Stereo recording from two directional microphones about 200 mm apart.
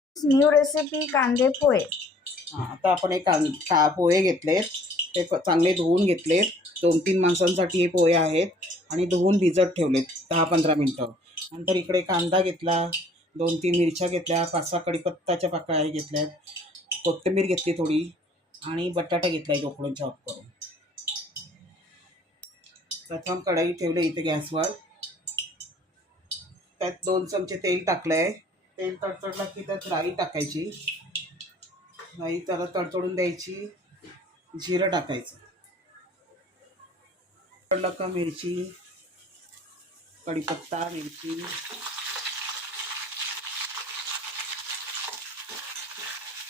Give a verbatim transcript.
New recipe कांदे पोहे. हां, आता आपण एक का पोहे घेतलेत, ते चांगले धुवून घेतलेत. दोन तीन माणसांसाठी हे पोहे आहेत आणि धुवून भिजत ठेवलेत दहा पंधरा मिनटं. नंतर इकडे कांदा घेतला, दोन तीन मिरच्या घेतल्या, पाच सहा कढीपत्ताच्या पाकळ्या घेतल्यात, कोथिंबीर घेतली थोडी आणि बटाटा घेतला एक उकडून चॉप करून. प्रथम कढई ठेवले इथे गॅसवर, त्यात दोन चमचे तेल टाकलं आहे. तेल तडतडलं की त्यात राई टाकायची, राई त्याला तडतडून द्यायची. जिरं टाकायचं, तडलं का मिरची, कढीपत्ता, मिरची,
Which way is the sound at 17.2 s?
30° right (ahead or behind).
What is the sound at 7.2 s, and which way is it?
Speech, 35° right (ahead or behind).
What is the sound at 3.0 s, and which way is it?
Speech, 20° right (ahead or behind).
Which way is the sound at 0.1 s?
15° left (ahead or behind).